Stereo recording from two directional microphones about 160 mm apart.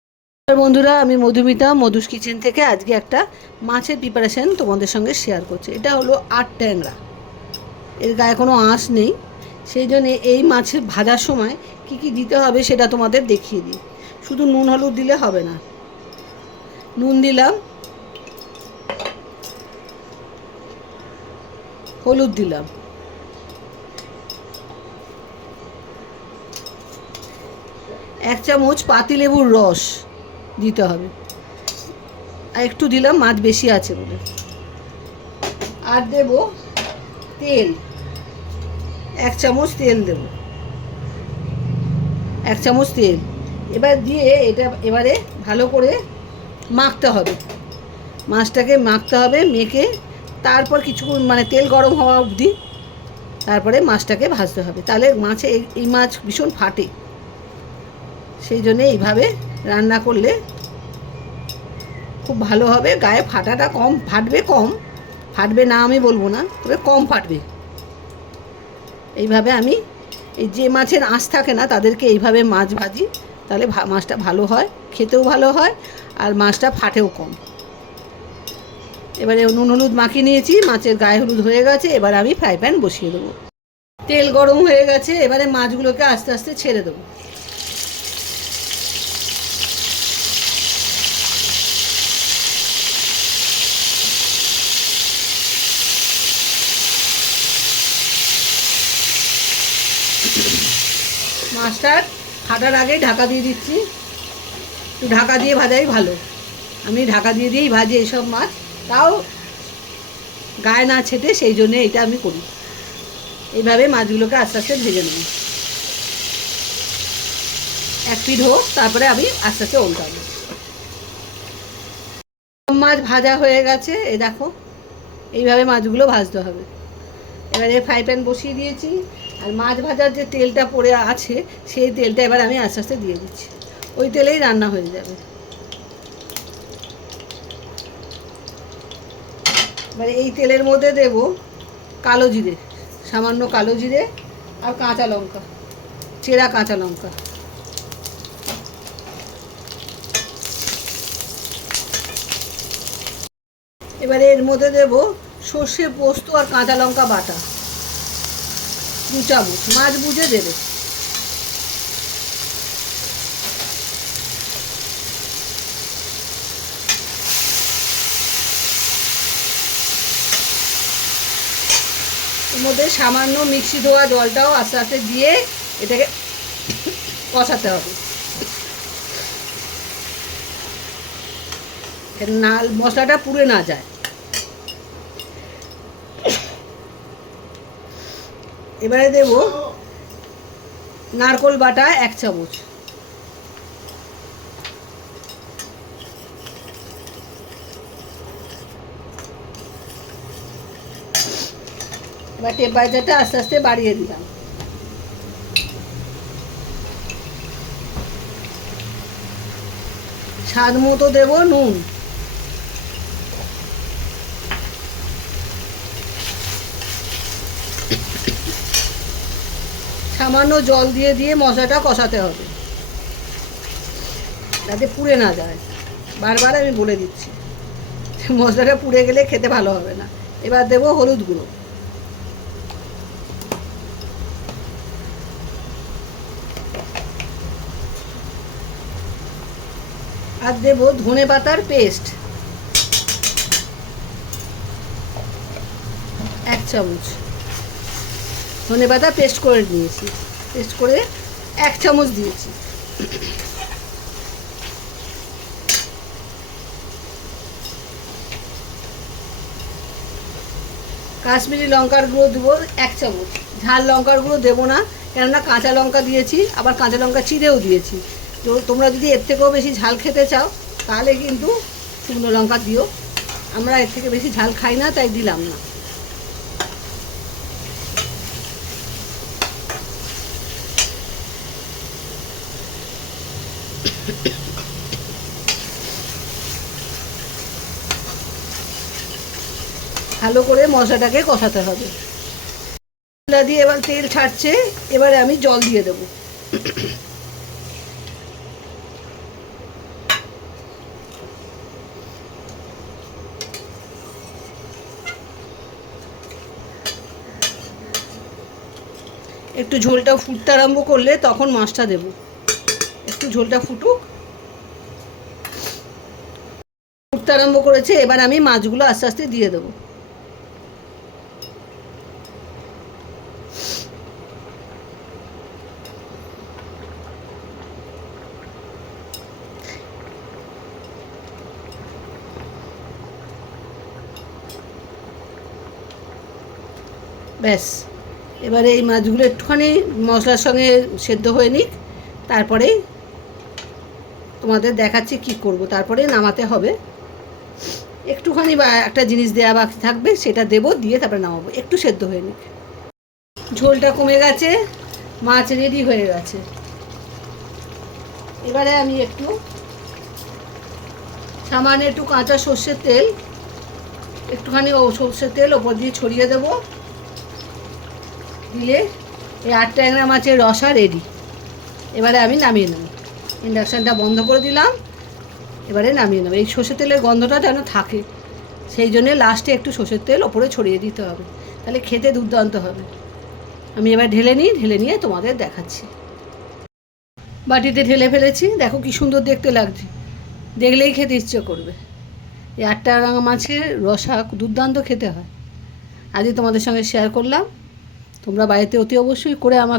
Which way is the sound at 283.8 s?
90° left.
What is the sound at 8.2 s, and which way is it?
Speech, 90° left.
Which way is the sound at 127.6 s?
90° left.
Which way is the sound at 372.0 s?
90° left.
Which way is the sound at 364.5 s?
90° left.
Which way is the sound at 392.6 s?
90° left.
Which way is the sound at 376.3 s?
75° left (ahead or behind).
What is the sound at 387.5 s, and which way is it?
A woman's voice, 90° left.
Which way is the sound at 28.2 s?
90° left.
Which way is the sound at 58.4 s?
90° left.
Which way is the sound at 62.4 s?
90° left.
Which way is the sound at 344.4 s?
90° left.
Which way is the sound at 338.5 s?
90° left.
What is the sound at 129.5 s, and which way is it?
A woman's voice, 90° left.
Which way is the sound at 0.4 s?
70° left (ahead or behind).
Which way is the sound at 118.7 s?
90° left.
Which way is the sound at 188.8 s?
90° left.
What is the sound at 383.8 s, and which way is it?
A woman's voice, 90° left.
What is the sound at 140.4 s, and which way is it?
A woman's voice, 90° left.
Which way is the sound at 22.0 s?
90° left.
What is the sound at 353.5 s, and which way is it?
A woman's voice, 90° left.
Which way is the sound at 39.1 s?
90° left.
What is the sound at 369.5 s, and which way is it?
A woman's voice, 90° left.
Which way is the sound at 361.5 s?
90° left.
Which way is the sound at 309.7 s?
90° left.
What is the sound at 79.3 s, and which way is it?
Speech, 90° left.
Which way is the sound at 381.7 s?
90° left.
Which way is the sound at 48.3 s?
90° left.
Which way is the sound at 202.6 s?
70° left (ahead or behind).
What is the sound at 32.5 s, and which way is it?
Speech, 90° left.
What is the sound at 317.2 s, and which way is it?
Speech, 90° left.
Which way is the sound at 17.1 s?
90° left.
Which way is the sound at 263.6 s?
90° left.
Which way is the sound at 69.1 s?
90° left.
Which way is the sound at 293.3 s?
90° left.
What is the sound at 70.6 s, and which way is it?
Speech, 90° left.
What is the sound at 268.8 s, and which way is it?
A woman's voice, 90° left.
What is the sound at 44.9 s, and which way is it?
Speech, 90° left.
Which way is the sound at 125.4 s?
90° left.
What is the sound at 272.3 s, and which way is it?
A woman's voice, 90° left.